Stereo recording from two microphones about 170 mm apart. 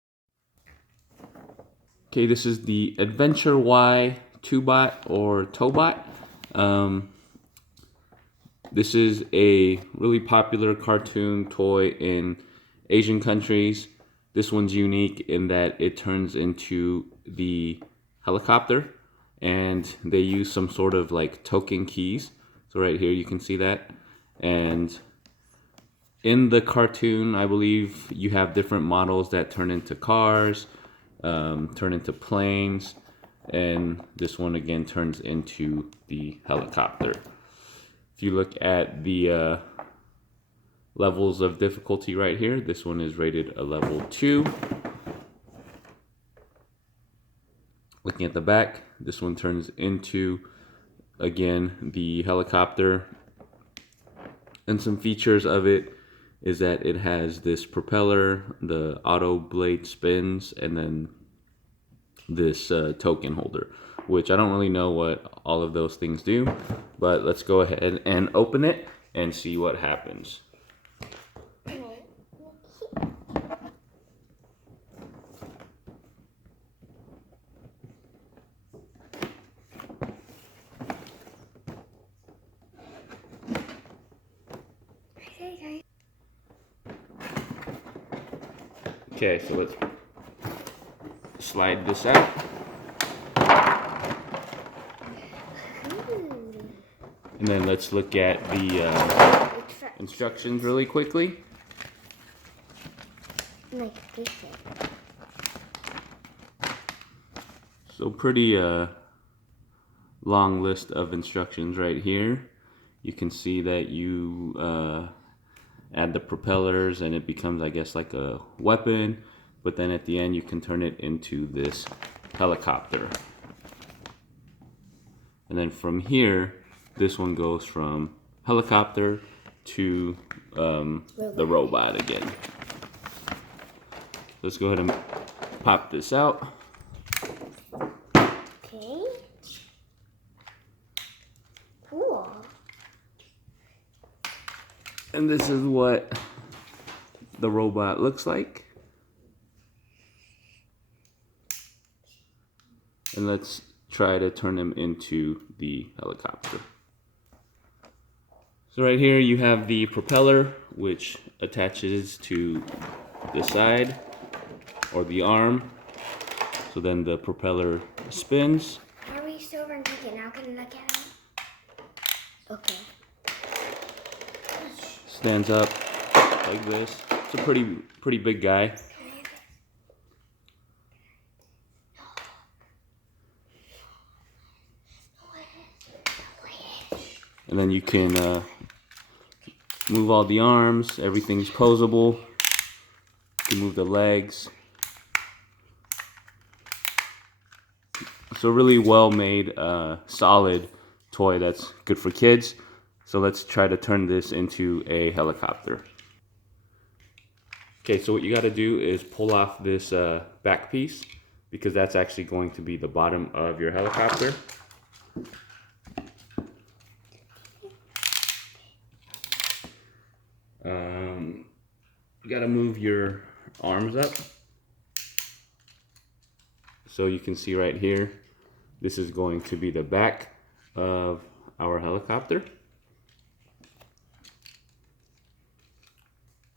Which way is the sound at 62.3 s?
30° left (ahead or behind).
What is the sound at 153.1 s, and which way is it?
Speech, 25° left (ahead or behind).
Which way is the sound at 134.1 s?
40° left (ahead or behind).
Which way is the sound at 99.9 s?
25° left (ahead or behind).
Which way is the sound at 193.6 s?
25° left (ahead or behind).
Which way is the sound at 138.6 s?
45° right (ahead or behind).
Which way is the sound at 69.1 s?
30° left (ahead or behind).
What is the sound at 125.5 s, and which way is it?
Speech, 30° left (ahead or behind).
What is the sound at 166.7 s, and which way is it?
Speech, 35° left (ahead or behind).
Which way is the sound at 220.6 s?
65° left (ahead or behind).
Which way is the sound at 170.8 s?
Centre (ahead or behind).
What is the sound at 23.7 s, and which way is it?
Speech, 35° left (ahead or behind).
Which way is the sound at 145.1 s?
15° left (ahead or behind).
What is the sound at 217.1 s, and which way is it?
Dog, 20° left (ahead or behind).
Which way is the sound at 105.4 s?
15° left (ahead or behind).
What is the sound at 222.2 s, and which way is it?
Speech, 60° left (ahead or behind).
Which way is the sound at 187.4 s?
30° left (ahead or behind).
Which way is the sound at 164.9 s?
40° left (ahead or behind).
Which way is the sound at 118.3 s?
30° left (ahead or behind).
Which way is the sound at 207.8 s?
45° left (ahead or behind).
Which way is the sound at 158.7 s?
40° left (ahead or behind).